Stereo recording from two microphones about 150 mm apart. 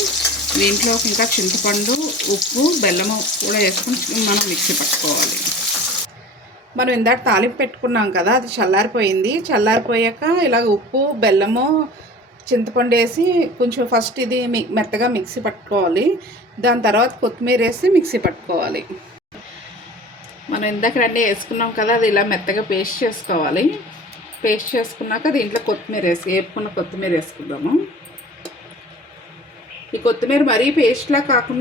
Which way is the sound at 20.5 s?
60° left (ahead or behind).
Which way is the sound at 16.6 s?
90° right.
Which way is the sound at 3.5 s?
90° left.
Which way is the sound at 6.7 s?
90° right.